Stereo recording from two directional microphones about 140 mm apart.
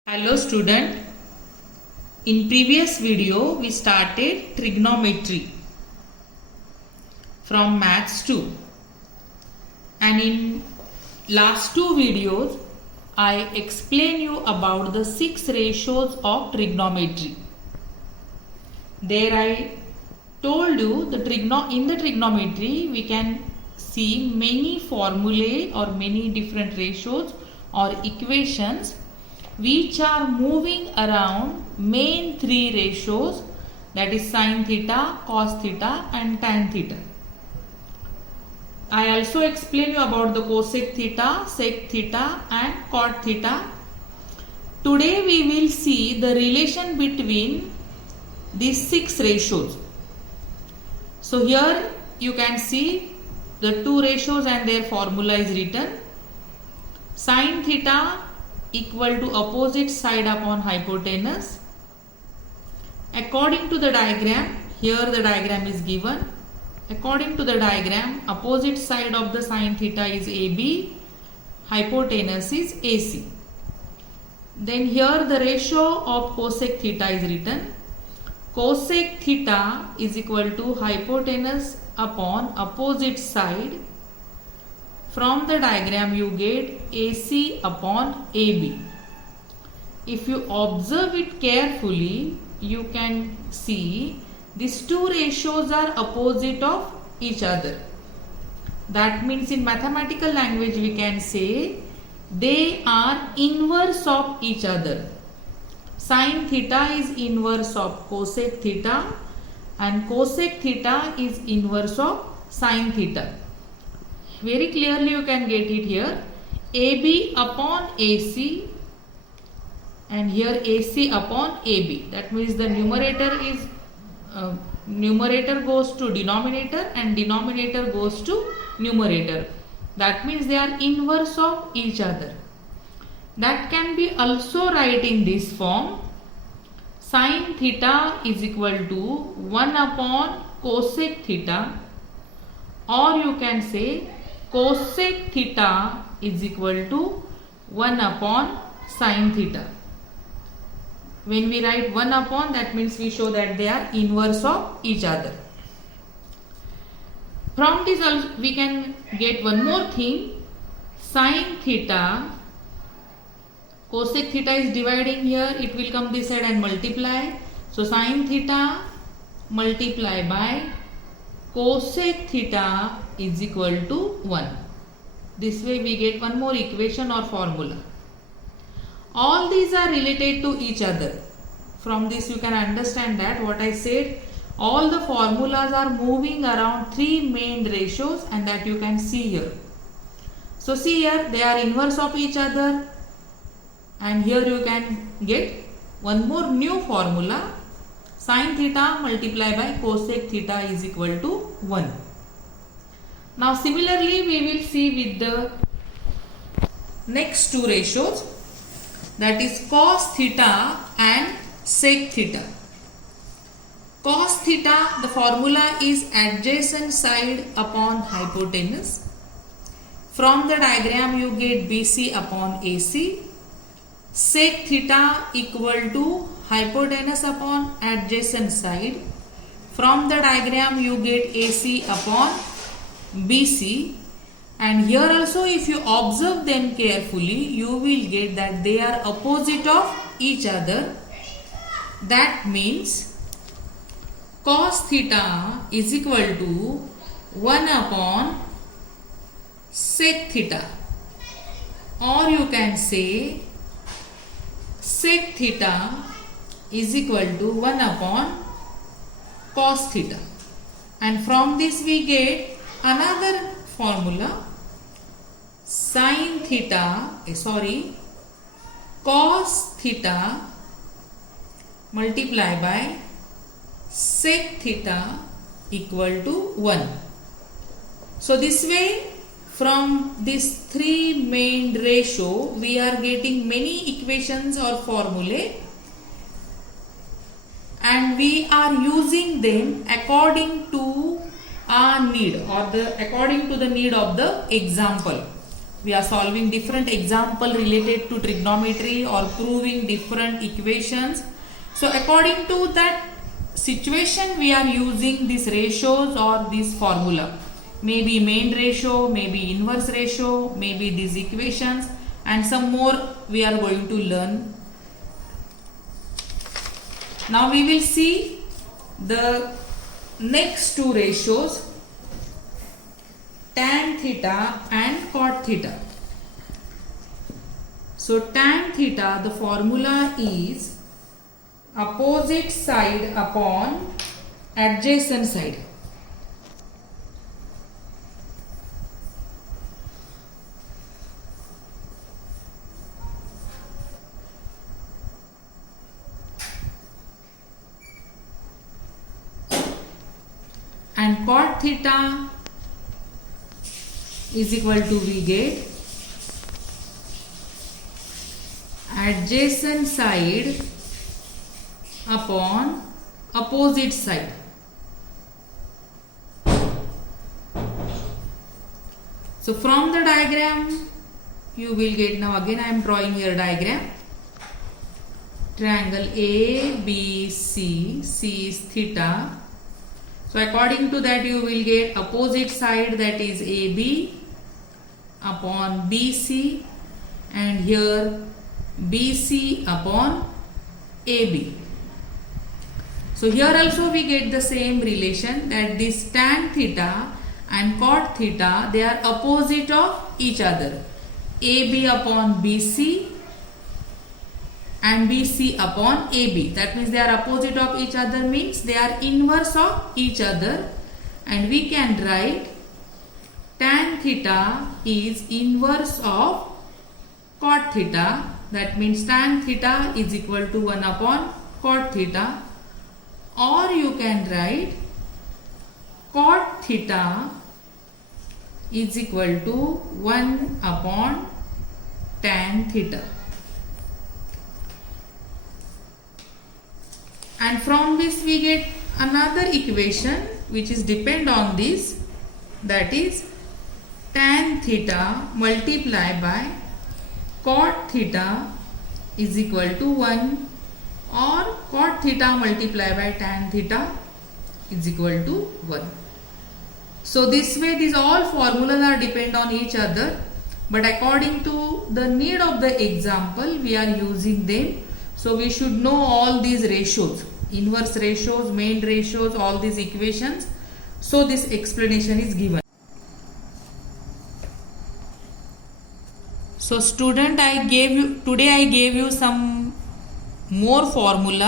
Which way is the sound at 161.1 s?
45° left (ahead or behind).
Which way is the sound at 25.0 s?
40° left (ahead or behind).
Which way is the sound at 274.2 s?
60° left (ahead or behind).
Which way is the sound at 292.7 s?
65° left (ahead or behind).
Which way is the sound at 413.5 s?
90° left.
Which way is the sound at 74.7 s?
50° left (ahead or behind).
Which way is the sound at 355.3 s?
90° left.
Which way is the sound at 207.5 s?
75° left (ahead or behind).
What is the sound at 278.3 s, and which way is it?
Speech, 60° left (ahead or behind).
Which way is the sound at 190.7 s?
45° left (ahead or behind).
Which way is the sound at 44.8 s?
40° left (ahead or behind).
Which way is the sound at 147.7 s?
50° left (ahead or behind).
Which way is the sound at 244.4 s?
85° left.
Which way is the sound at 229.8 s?
55° left (ahead or behind).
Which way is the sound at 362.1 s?
90° left.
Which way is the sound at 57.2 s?
45° left (ahead or behind).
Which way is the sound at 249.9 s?
75° left (ahead or behind).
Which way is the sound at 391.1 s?
90° left.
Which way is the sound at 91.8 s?
50° left (ahead or behind).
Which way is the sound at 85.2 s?
45° left (ahead or behind).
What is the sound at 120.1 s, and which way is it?
A man's voice, 45° left (ahead or behind).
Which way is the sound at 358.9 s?
90° left.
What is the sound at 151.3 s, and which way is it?
A woman's voice, 45° left (ahead or behind).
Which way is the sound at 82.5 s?
45° left (ahead or behind).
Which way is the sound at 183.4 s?
45° left (ahead or behind).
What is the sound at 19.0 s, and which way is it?
A woman's voice, 50° left (ahead or behind).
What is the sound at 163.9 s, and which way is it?
Speech, 45° left (ahead or behind).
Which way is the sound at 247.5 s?
70° left (ahead or behind).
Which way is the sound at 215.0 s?
50° left (ahead or behind).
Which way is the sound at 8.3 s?
90° left.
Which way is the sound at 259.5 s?
65° left (ahead or behind).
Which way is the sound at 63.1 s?
45° left (ahead or behind).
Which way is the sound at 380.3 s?
90° left.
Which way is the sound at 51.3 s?
40° left (ahead or behind).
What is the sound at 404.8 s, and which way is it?
A woman's voice, 90° left.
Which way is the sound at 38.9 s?
45° left (ahead or behind).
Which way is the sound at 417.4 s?
90° left.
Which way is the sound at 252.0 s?
90° left.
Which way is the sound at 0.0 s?
70° left (ahead or behind).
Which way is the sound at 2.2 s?
75° left (ahead or behind).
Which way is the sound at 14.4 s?
50° left (ahead or behind).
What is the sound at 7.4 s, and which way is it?
Speech, 75° left (ahead or behind).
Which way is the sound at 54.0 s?
45° left (ahead or behind).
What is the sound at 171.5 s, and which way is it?
Speech, 50° left (ahead or behind).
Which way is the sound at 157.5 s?
45° left (ahead or behind).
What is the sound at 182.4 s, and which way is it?
Speech, 45° left (ahead or behind).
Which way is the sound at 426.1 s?
90° left.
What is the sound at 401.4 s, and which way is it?
A woman's voice, 90° left.